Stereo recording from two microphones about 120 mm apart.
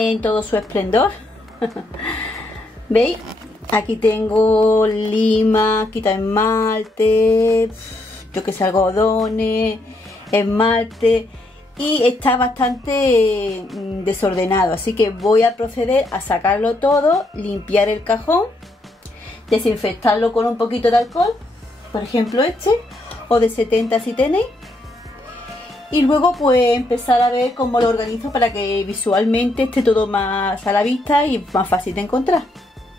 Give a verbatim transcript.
en todo su esplendor. ¿Veis? Aquí tengo lima, quita esmalte, yo que sé, algodones, esmalte, y está bastante desordenado, así que voy a proceder a sacarlo todo, limpiar el cajón, desinfectarlo con un poquito de alcohol, por ejemplo este, o de setenta si tenéis, y luego pues empezar a ver cómo lo organizo para que visualmente esté todo más a la vista y más fácil de encontrar.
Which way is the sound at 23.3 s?
15° left (ahead or behind).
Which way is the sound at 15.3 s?
20° left (ahead or behind).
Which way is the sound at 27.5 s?
30° left (ahead or behind).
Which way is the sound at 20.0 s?
20° left (ahead or behind).